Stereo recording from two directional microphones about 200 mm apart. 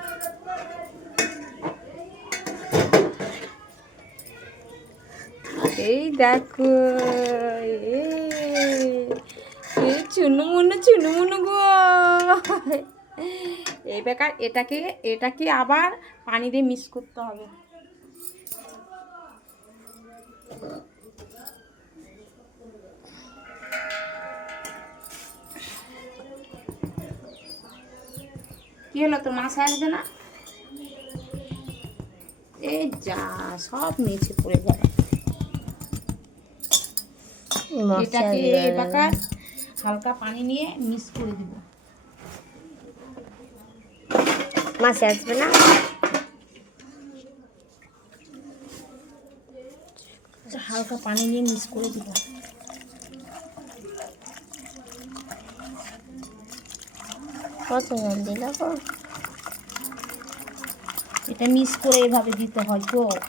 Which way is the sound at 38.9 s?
35° left (ahead or behind).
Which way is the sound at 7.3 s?
10° right (ahead or behind).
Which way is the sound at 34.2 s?
25° left (ahead or behind).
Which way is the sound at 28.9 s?
Centre (ahead or behind).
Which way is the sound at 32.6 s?
5° right (ahead or behind).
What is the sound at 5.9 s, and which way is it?
Speech, 5° left (ahead or behind).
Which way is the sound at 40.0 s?
30° left (ahead or behind).